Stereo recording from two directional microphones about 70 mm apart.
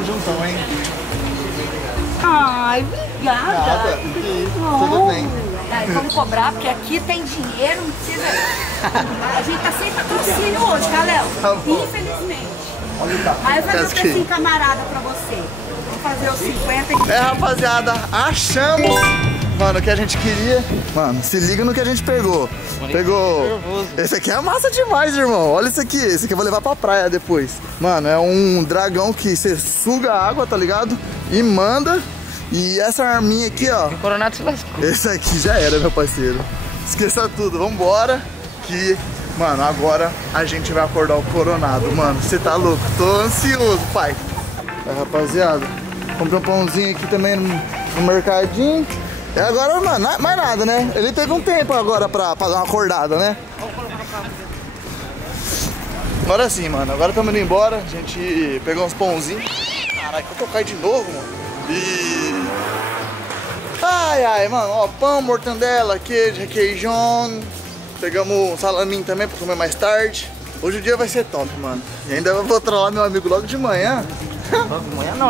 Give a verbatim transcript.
Juntão, hein? Ai, obrigada. Nada. Tudo bem. Aí, vamos cobrar, porque aqui tem dinheiro, não precisa... A gente tá sem patrocínio hoje, galera. Tá bom. Infelizmente. Aí eu vou fazer um precinho camarada pra você. Vou fazer os cinquenta e... É, rapaziada, achamos, mano, o que a gente queria. Mano, se liga no que a gente pegou. Pegou. Esse aqui é massa demais, irmão. Olha isso aqui. Esse aqui eu vou levar pra praia depois. Mano, é um dragão que você suga a água, tá ligado? E manda. E essa arminha aqui, ó. O Coronado se lascou. Esse aqui já era, meu parceiro. Esqueça tudo. Vambora. Que, mano, agora a gente vai acordar o Coronado. Mano, você tá louco. Tô ansioso, pai. É, rapaziada. Comprei um pãozinho aqui também no, no mercadinho. E agora, mano, mais nada, né? Ele teve um tempo agora pra, pra dar uma acordada, né? Agora sim, mano. Agora estamos indo embora. A gente pegou uns pãozinhos. Caraca, eu tô caindo de novo, mano. E... Ai, ai, mano. Ó, pão, mortandela, queijo, requeijão. Pegamos um salaminho também pra comer mais tarde. Hoje o dia vai ser top, mano. E ainda vou trollar meu amigo logo de manhã. Logo de manhã não.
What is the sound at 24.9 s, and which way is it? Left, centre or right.
Speech, centre.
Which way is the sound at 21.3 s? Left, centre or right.
Left.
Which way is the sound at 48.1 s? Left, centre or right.
Left.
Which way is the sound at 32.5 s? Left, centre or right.
Left.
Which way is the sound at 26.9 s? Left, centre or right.
Left.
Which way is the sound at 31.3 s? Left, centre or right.
Centre.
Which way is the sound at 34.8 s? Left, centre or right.
Left.